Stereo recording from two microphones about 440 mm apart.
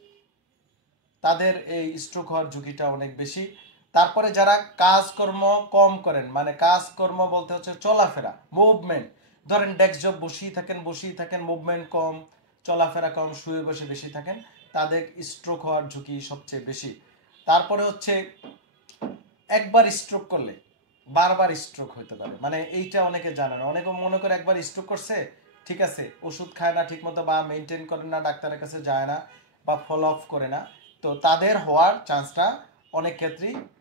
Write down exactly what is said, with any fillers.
তাদের এই স্ট্রোক হওয়ার ঝুঁকিটা অনেক বেশি। তারপরে যারা কাজকর্ম কম করেন, মানে কাজকর্ম বলতে হচ্ছে চলাফেরা, মুভমেন্ট, ধরেন ডেস্ক জব বসেই থাকেন বসেই থাকেন মুভমেন্ট কম, চলাফেরা কম, শুয়ে বসে বেশি থাকেন, তাদের স্ট্রোক হওয়ার ঝুঁকি সবচেয়ে বেশি। তারপরে হচ্ছে একবার স্ট্রোক করলে বারবার স্ট্রোক হতে পারে, মানে এইটা অনেকে জানে না। অনেকে মনে করে একবার স্ট্রোক করছে ঠিক আছে, ওষুধ খায় না ঠিক মতো বা মেনটেন করে না, ডাক্তারের কাছে যায় না বা ফলো আপ করে না, তো তাদের হওয়ার চান্সটা অনেক ক্ষেত্রেই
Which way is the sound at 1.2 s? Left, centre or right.
Left.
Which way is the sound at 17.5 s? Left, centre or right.
Left.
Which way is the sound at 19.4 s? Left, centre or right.
Left.